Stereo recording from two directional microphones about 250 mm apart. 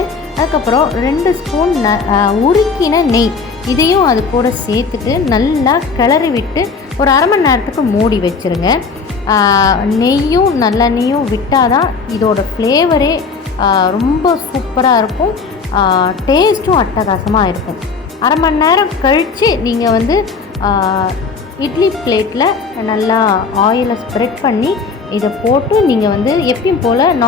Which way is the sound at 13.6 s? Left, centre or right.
Centre.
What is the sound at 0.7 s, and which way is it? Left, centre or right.
A woman's voice, centre.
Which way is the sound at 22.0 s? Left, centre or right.
Centre.